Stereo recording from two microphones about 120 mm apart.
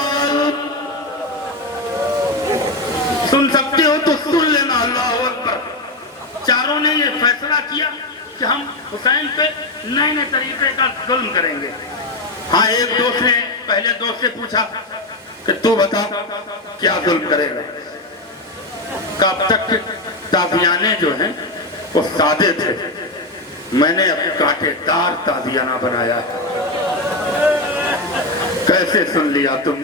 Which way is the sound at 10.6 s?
35° left (ahead or behind).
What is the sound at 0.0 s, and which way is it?
Chant, 35° left (ahead or behind).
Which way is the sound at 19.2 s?
35° left (ahead or behind).